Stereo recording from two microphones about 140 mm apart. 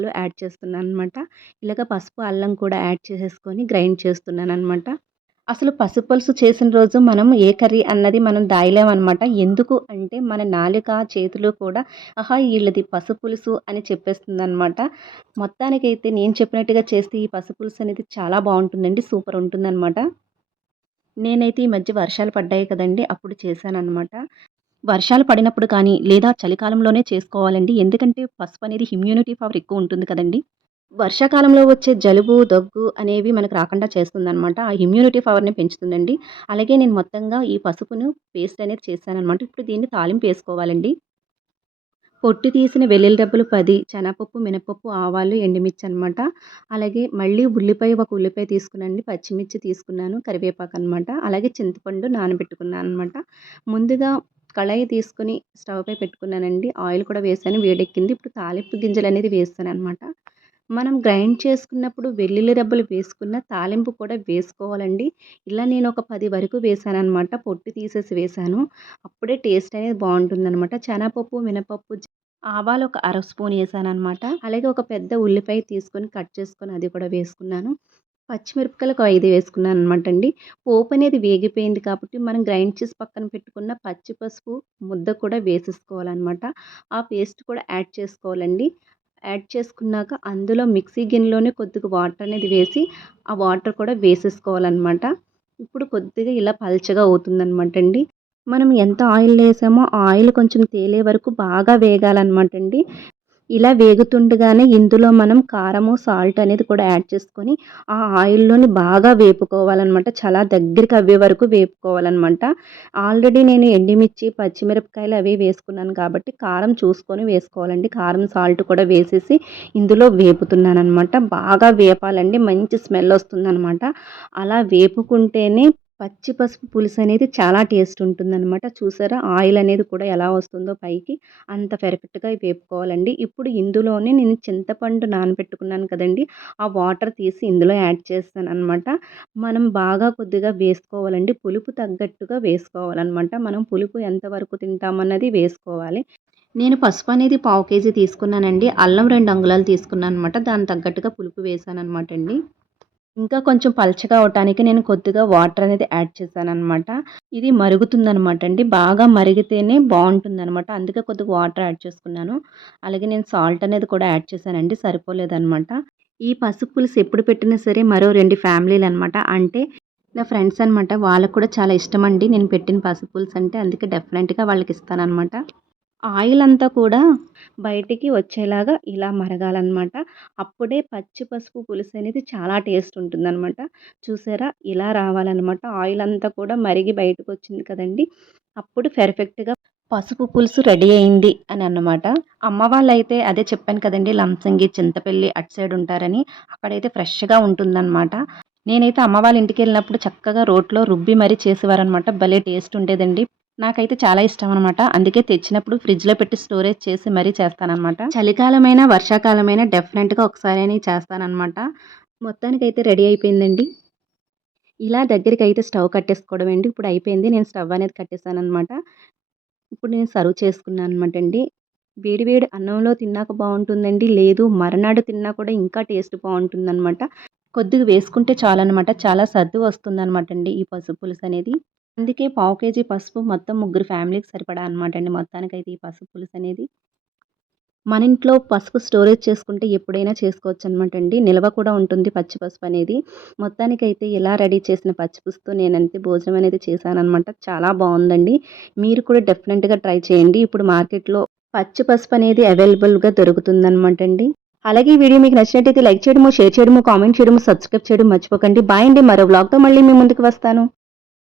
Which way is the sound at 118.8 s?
20° right (ahead or behind).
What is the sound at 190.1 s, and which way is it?
A woman's voice, 35° right (ahead or behind).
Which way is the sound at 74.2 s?
20° right (ahead or behind).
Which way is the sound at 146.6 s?
30° right (ahead or behind).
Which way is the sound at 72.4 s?
40° right (ahead or behind).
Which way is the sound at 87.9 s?
Centre (ahead or behind).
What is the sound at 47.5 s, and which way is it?
Speech, 25° right (ahead or behind).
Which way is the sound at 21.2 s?
40° right (ahead or behind).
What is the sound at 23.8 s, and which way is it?
Speech, 35° right (ahead or behind).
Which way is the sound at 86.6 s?
25° right (ahead or behind).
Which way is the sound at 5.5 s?
35° right (ahead or behind).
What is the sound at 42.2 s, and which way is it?
Speech, 35° right (ahead or behind).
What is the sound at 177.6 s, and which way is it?
Speech, 15° right (ahead or behind).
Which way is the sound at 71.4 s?
20° right (ahead or behind).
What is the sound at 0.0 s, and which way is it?
Speech, 20° right (ahead or behind).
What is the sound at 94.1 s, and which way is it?
Speech, centre (ahead or behind).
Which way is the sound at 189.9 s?
35° right (ahead or behind).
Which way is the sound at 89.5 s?
Centre (ahead or behind).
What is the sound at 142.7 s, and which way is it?
Speech, 15° right (ahead or behind).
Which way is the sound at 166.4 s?
25° right (ahead or behind).